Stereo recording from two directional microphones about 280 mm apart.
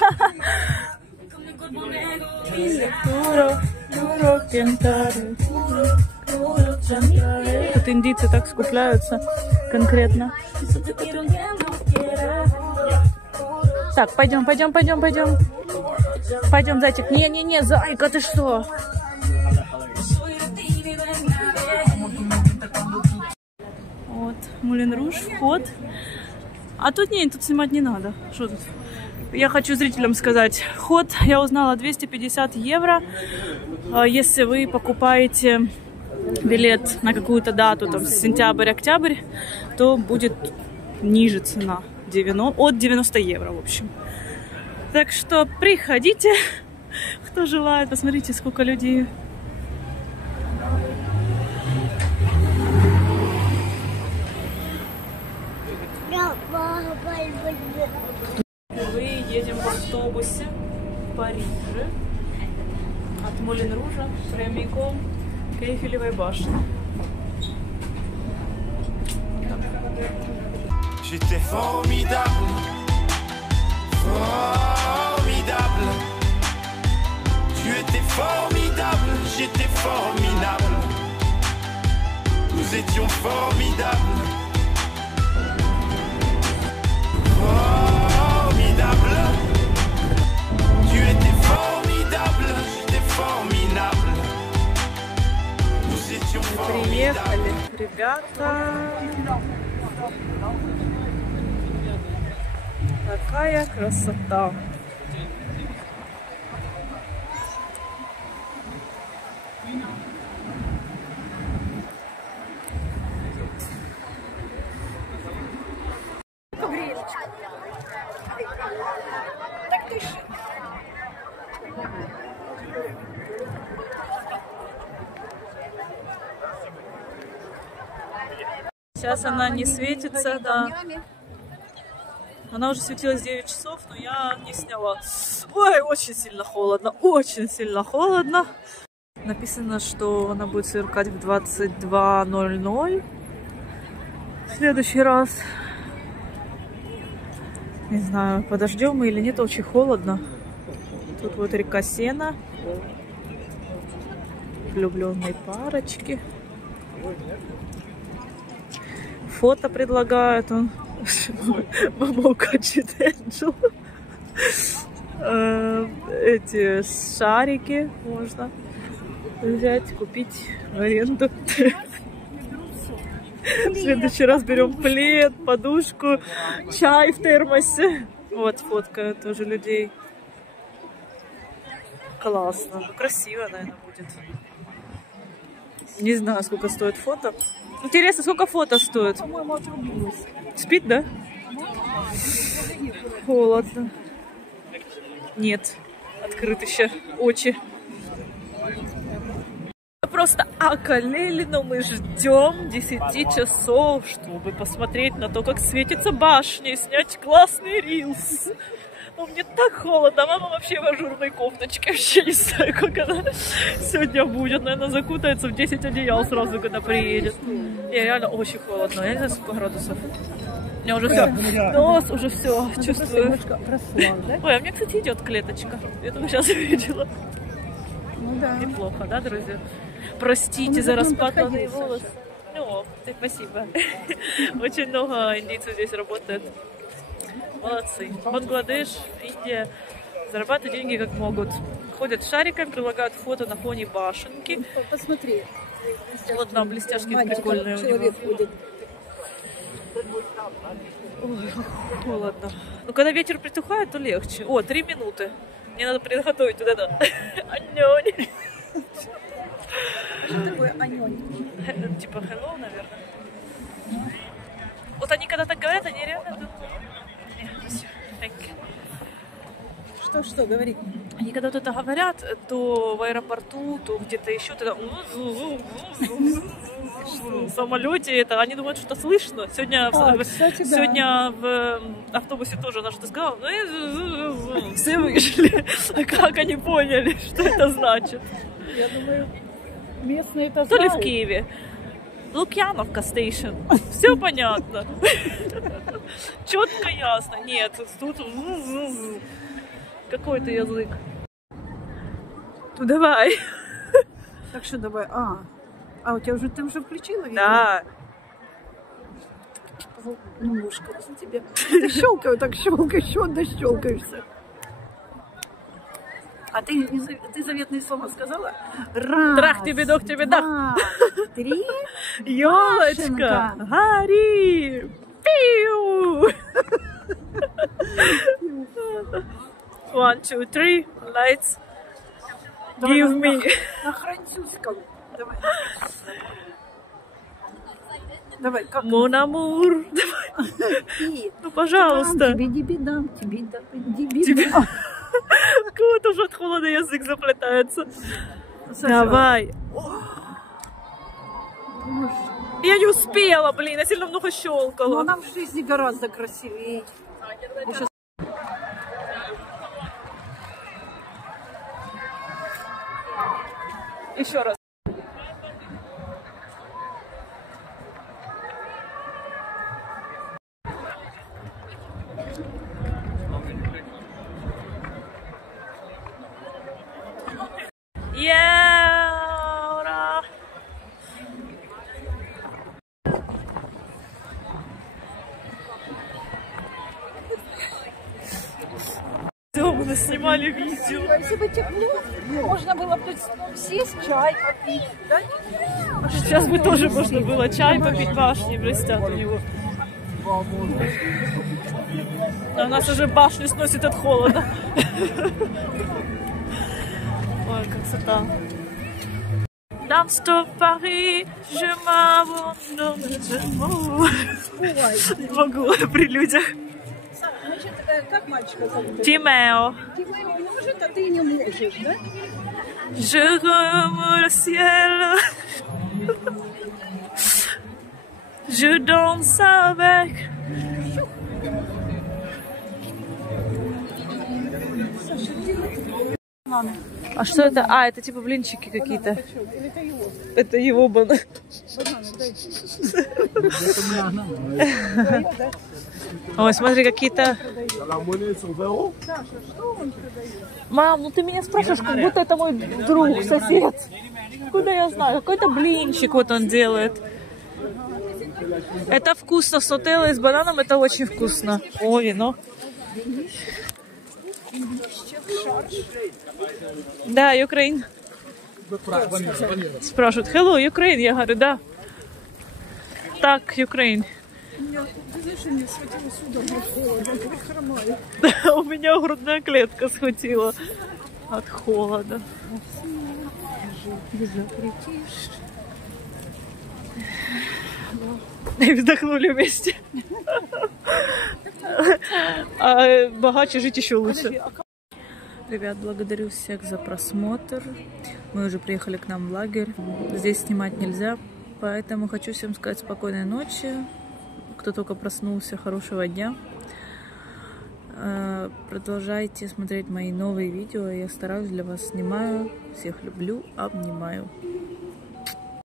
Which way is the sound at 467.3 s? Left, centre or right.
Left.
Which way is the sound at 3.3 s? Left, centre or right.
Right.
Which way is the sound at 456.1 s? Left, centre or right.
Centre.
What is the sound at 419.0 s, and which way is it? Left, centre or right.
Speech, centre.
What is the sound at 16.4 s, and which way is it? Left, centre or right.
A woman's voice, centre.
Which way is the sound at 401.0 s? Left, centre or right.
Left.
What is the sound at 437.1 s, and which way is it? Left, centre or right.
Music, centre.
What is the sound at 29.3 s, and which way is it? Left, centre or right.
Speech, centre.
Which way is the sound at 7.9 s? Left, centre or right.
Centre.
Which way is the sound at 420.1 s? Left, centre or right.
Left.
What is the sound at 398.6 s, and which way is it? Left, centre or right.
Speech, centre.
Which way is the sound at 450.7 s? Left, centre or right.
Centre.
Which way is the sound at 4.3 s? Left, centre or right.
Centre.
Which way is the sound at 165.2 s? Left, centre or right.
Centre.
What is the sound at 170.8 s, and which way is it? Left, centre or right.
Speech, centre.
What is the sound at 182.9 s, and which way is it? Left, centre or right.
Speech, centre.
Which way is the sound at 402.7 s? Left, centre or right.
Centre.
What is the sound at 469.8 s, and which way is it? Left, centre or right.
Speech, centre.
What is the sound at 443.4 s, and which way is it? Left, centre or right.
Music, centre.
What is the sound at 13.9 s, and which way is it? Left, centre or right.
A woman's voice, centre.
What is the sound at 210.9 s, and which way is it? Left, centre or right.
Speech, centre.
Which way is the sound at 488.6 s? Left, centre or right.
Centre.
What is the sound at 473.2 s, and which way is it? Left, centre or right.
Speech, centre.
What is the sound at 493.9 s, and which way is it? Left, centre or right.
Speech, centre.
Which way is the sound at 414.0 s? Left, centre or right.
Centre.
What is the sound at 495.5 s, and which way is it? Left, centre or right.
Speech, centre.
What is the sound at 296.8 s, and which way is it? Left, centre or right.
A woman's voice, centre.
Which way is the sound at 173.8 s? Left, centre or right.
Centre.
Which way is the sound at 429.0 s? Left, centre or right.
Left.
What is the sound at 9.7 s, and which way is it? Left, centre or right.
A woman's voice, centre.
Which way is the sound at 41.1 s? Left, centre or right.
Centre.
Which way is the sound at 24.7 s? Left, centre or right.
Centre.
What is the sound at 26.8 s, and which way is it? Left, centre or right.
Speech, centre.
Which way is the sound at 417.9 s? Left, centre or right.
Left.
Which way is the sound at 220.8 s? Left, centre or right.
Centre.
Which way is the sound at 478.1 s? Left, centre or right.
Centre.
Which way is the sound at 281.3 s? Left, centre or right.
Centre.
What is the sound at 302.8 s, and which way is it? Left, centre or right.
Speech, centre.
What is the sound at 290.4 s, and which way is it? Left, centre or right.
A woman's voice, centre.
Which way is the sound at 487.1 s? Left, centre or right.
Centre.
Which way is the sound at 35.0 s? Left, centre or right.
Left.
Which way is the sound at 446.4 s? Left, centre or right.
Centre.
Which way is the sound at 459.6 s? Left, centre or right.
Centre.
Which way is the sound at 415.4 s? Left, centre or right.
Centre.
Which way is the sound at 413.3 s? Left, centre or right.
Right.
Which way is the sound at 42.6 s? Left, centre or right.
Centre.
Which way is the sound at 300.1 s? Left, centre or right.
Centre.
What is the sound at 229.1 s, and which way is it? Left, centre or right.
Speech, centre.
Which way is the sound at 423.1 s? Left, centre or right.
Centre.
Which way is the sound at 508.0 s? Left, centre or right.
Centre.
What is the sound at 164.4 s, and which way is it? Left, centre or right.
Speech, centre.